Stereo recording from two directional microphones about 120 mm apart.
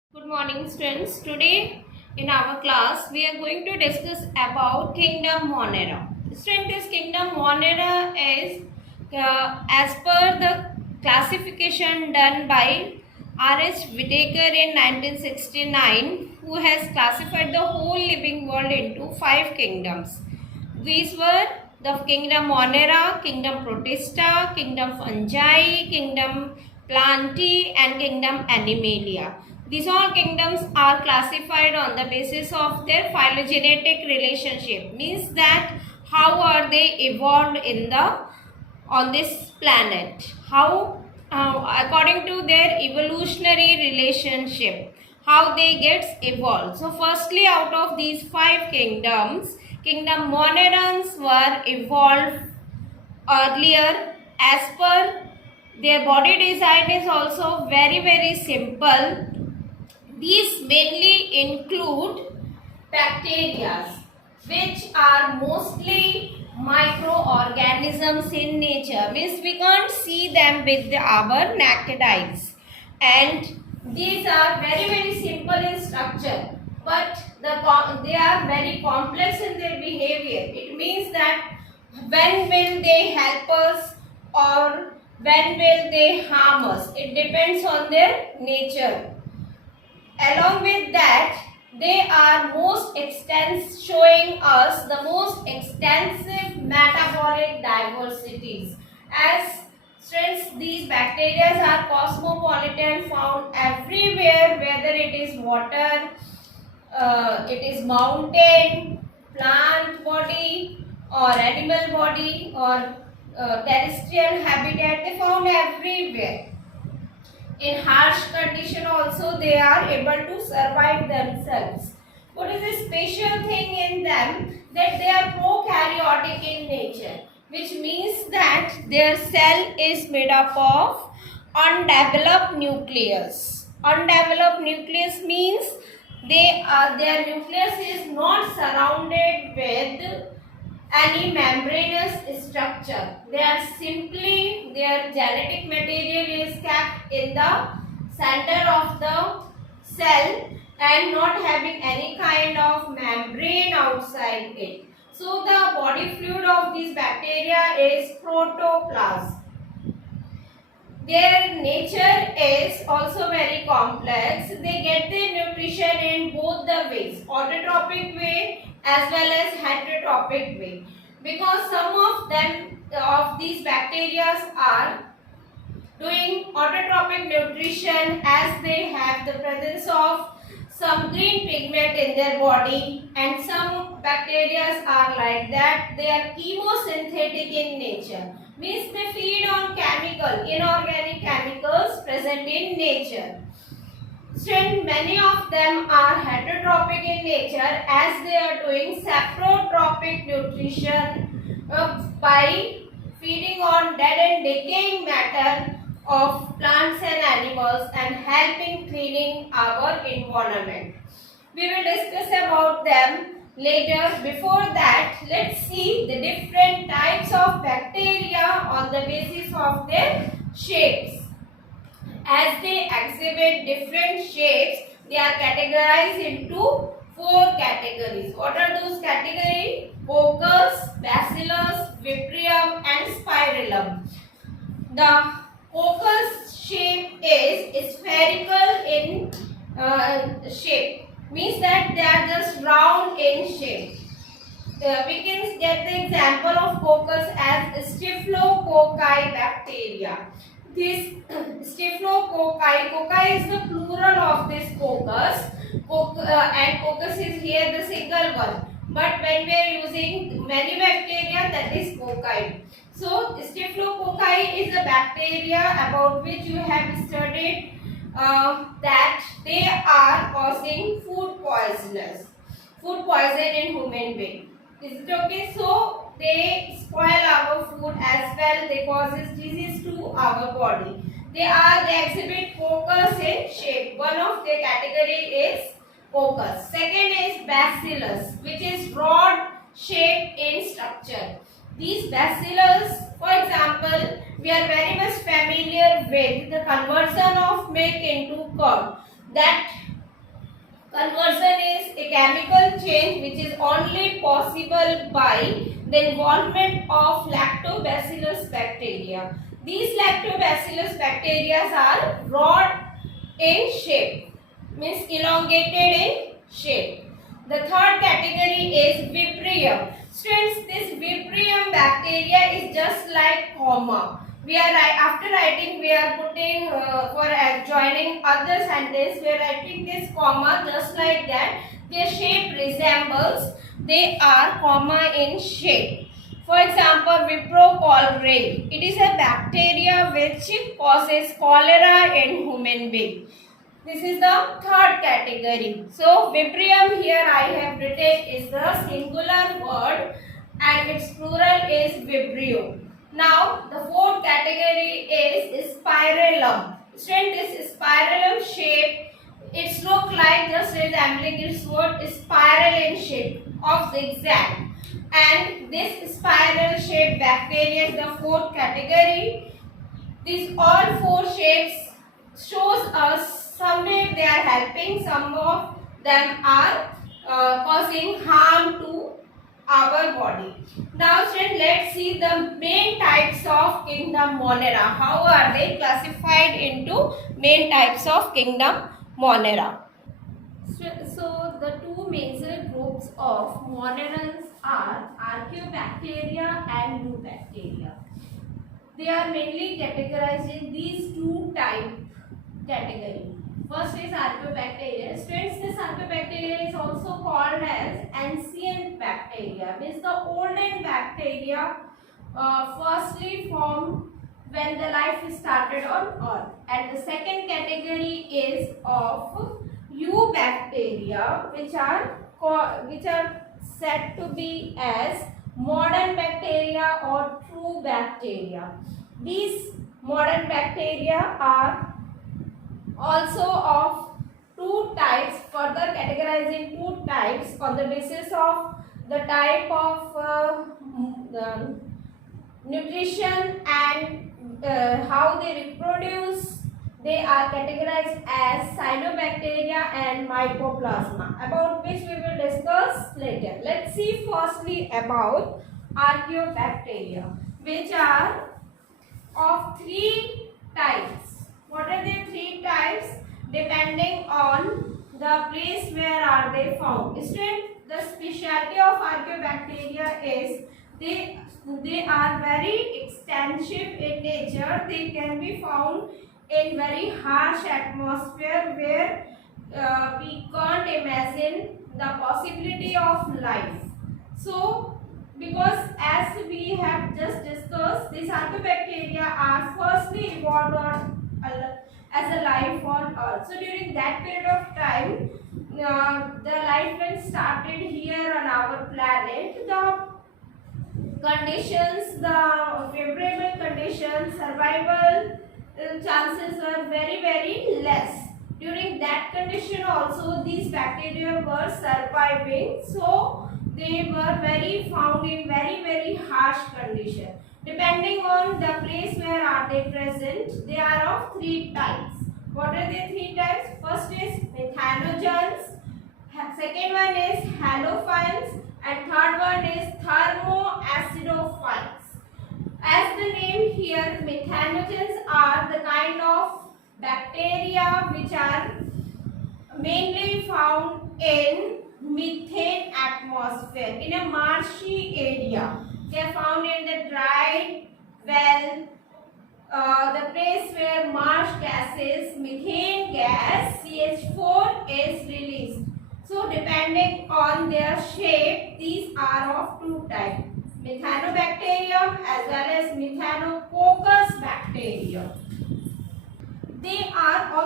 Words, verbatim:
Good morning students. Today in our class we are going to discuss about Kingdom Monera. Student, this Kingdom Monera is uh, as per the classification done by R S Whitaker in nineteen sixty-nine, who has classified the whole living world into five kingdoms. These were the Kingdom Monera, Kingdom Protista, Kingdom Fungi, Kingdom Plantae and Kingdom Animalia. These all kingdoms are classified on the basis of their phylogenetic relationship, means that how are they evolved in the on this planet, how uh, according to their evolutionary relationship, how they gets evolved. So firstly, out of these five kingdoms, Kingdom Monerans were evolved earlier. As per their body design is also very very simple. These mainly include bacteria, which are mostly microorganisms in nature, means we can't see them with the, our naked eyes, and these are very very simple in structure, but the they are very complex in their behavior. It means that when will they help us or when will they harm us, it depends on their nature. Along with that, they are most extensive, showing us the most extensive metabolic diversities. As students, these bacteria are cosmopolitan, found everywhere, whether it is water, uh, it is mountain, plant body or animal body or uh, terrestrial habitat, they found everywhere. In harsh condition also they are able to survive themselves. What is the special thing in them? That they are prokaryotic in nature, which means that their cell is made up of undeveloped nucleus. Undeveloped nucleus means they are their nucleus is not surrounded with any membranous structure. They are simply, their genetic material is kept in the center of the cell and not having any kind of membrane outside it. So the body fluid of these bacteria is protoplasm. Their nature is also very complex. They get their nutrition in both the ways, autotrophic way as well as heterotrophic way. Because some of them, of these bacteria are doing autotrophic nutrition as they have the presence of some green pigment in their body, and some bacteria are like that. They are chemosynthetic in nature. Means they feed on chemical, inorganic chemicals present in nature. Students, many of them are heterotrophic in nature as they are doing saprotrophic nutrition uh, by feeding on dead and decaying matter of plants and animals and helping cleaning our environment. We will discuss about them later. Before that, let's see the different types of bacteria on the basis of their shapes. As they exhibit different shapes, they are categorized into four categories. What are those categories? Coccus, Bacillus, Vibrio and Spirillum. The coccus shape is spherical in uh, shape. Means that they are just round in shape. Uh, we can get the example of coccus as Staphylococcus bacteria. This Staphylococcus, cocci is the plural of this coccus, Coc uh, and coccus is here the single one. But when we are using many bacteria, that is cocci. So Staphylococcus is a bacteria about which you have studied uh, that they are causing food poisonous, food poison in human being. Is it okay? So they spoil our food as well. They causes disease to our body. They are they exhibit coccus in shape. One of their category is coccus. Second is Bacillus, which is rod shape in structure. These Bacillus, for example, we are very much familiar with the conversion of milk into curd. That Conversion is a chemical change which is only possible by the involvement of lactobacillus bacteria. These lactobacillus bacteria are rod in shape, means elongated in shape. The third category is Vibrio. Students, this Vibrio bacteria is just like comma. We are after writing, we are putting uh, for uh, joining other sentence. We are writing this comma just like that. Their shape resembles. They are comma in shape. For example, Vibrio cholerae. It is a bacteria which causes cholera in human being. This is the third category. So Vibrio here I have written is the singular word and its plural is Vibrio. Now the fourth category is Spirillum. Student, this Spirillum shape, it's look like just resembling its word spiral in shape of zigzag. And this spiral shaped bacteria is the fourth category. These all four shapes shows us somewhere they are helping, some of them are uh, causing harm to our body. Now students, let's see the main types of kingdom Monera. How are they classified into main types of kingdom Monera? So, so the two major groups of Monerans are Archaeobacteria and Eubacteria. They are mainly categorized in these two type category. First is Archaeobacteria. Students, this Archaeobacteria is also called as ancient bacteria. Means the olden bacteria uh, firstly formed when the life started on earth. And the second category is of Eubacteria, which are which are said to be as modern bacteria or true bacteria. These modern bacteria are also of two types, further categorized in two types on the basis of the type of uh, the nutrition and uh, how they reproduce. They are categorized as cyanobacteria and mycoplasma, about which we will discuss later. Let's see firstly about Archaeobacteria, which are of three types. What are the three types? Depending on the place where are they found. Student, the specialty of Archaeobacteria is they, they are very extensive in nature. They can be found in very harsh atmosphere where uh, we can't imagine the possibility of life. So, because as we have just discussed, these Archaeobacteria are firstly evolved on as a life on earth. So during that period of time, uh, the life when started here on our planet, the conditions, the favorable conditions, survival uh, chances were very very less. During that condition also these bacteria were surviving, so they were very found in very very harsh condition. Depending on the place where are they present, they are of three types. What are the three types? First is methanogens, second one is halophiles, and third one is thermoacidophiles. As the name here, methanogens are the kind of bacteria which are mainly found in methane atmosphere, in a marshy area. They are found in the dry well, uh, the place where marsh gases, methane gas, C H four is released. So depending on their shape, these are of two types, Methanobacterium as well as Methanococcus bacterium. They are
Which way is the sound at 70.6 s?
90° right.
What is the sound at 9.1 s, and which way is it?
Speech, 90° right.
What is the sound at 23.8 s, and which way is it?
A woman's voice, 90° right.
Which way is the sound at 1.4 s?
80° right.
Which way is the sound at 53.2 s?
90° right.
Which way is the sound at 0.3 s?
60° right (ahead or behind).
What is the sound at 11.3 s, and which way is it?
A woman's voice, 90° right.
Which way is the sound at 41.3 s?
90° right.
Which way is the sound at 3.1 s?
75° right (ahead or behind).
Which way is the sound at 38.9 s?
90° right.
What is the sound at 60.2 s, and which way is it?
A woman's voice, 90° right.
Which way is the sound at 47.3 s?
90° right.